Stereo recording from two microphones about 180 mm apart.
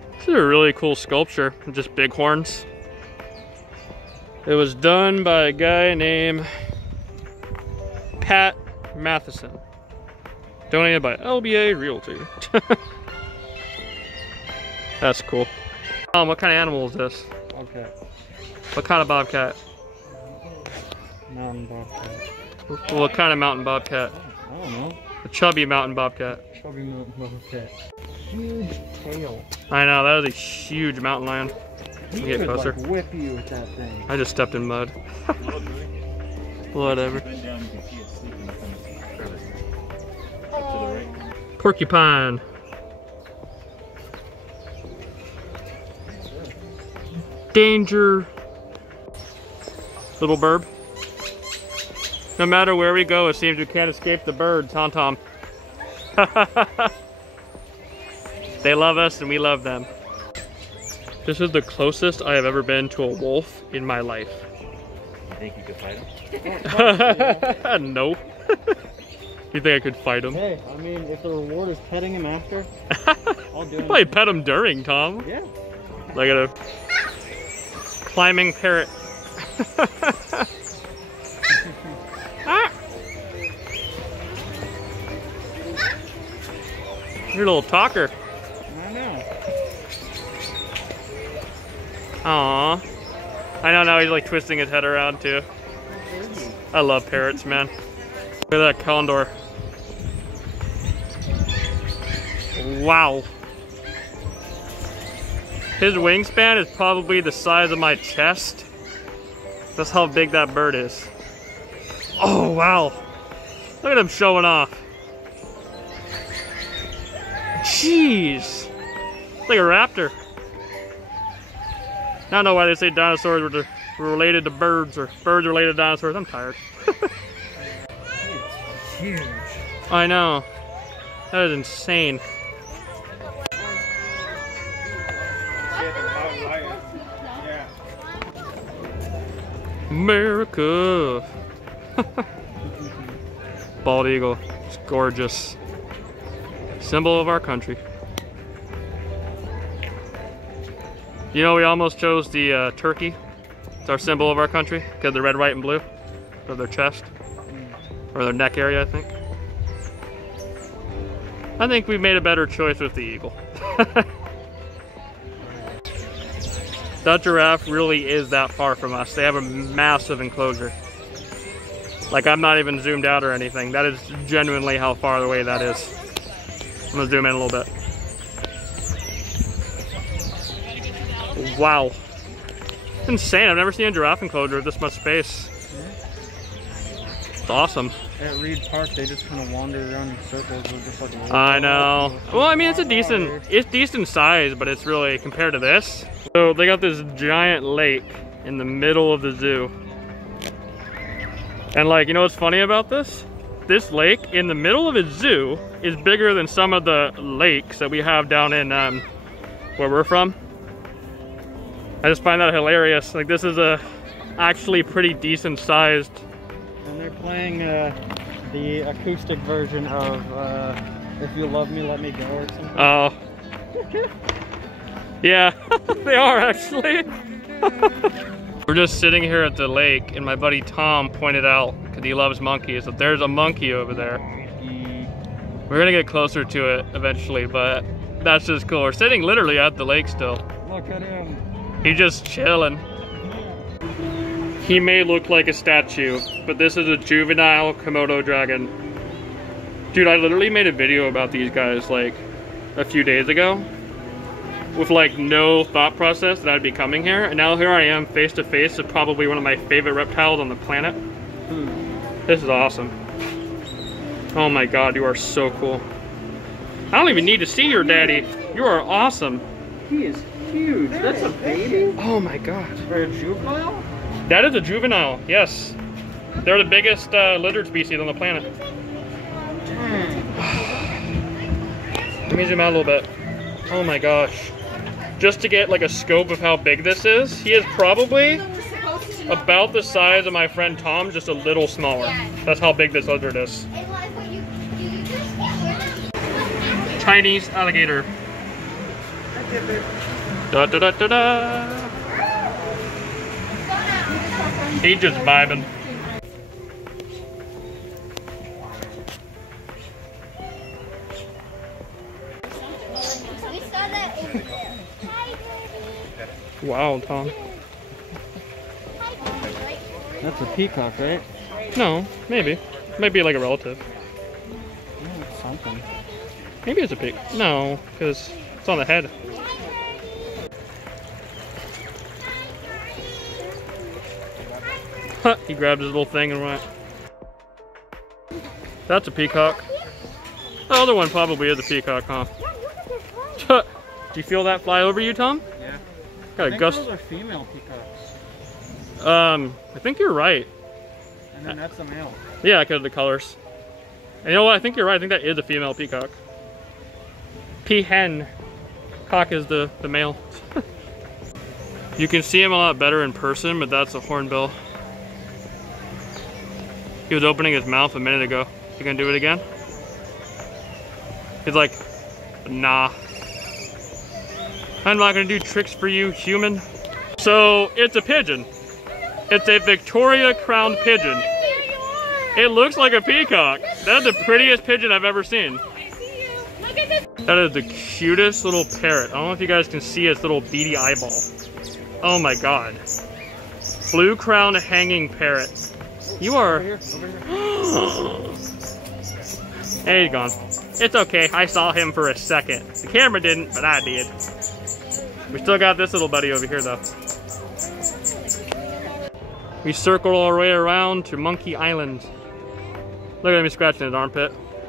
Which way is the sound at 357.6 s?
Centre (ahead or behind).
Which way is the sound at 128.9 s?
60° left (ahead or behind).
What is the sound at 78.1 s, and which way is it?
Speech, centre (ahead or behind).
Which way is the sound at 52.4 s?
5° right (ahead or behind).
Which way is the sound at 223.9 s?
55° right (ahead or behind).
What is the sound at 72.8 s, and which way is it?
Speech, centre (ahead or behind).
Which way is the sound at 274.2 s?
5° left (ahead or behind).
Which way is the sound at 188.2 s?
50° left (ahead or behind).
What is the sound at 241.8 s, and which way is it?
Speech, centre (ahead or behind).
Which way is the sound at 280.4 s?
Centre (ahead or behind).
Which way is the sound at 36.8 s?
Centre (ahead or behind).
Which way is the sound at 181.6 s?
10° right (ahead or behind).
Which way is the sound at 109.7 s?
5° right (ahead or behind).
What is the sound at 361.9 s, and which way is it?
Speech, centre (ahead or behind).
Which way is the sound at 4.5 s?
10° right (ahead or behind).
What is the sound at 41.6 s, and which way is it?
Speech, 5° right (ahead or behind).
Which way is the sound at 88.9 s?
55° right (ahead or behind).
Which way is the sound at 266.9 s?
Centre (ahead or behind).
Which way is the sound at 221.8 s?
45° right (ahead or behind).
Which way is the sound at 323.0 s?
Centre (ahead or behind).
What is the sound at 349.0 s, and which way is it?
Speech, 5° right (ahead or behind).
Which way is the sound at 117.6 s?
Centre (ahead or behind).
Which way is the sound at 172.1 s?
5° right (ahead or behind).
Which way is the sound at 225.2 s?
Centre (ahead or behind).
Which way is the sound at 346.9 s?
70° left (ahead or behind).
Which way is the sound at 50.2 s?
10° right (ahead or behind).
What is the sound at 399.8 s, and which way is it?
Speech, 5° right (ahead or behind).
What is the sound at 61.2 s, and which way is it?
Speech, centre (ahead or behind).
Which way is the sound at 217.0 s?
55° right (ahead or behind).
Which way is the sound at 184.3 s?
5° right (ahead or behind).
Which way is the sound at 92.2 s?
5° right (ahead or behind).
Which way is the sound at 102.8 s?
5° right (ahead or behind).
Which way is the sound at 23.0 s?
Centre (ahead or behind).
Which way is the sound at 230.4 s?
Centre (ahead or behind).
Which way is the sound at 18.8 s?
10° right (ahead or behind).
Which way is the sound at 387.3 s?
5° right (ahead or behind).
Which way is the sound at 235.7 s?
Centre (ahead or behind).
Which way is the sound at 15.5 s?
55° left (ahead or behind).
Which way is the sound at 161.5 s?
5° right (ahead or behind).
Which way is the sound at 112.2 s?
5° right (ahead or behind).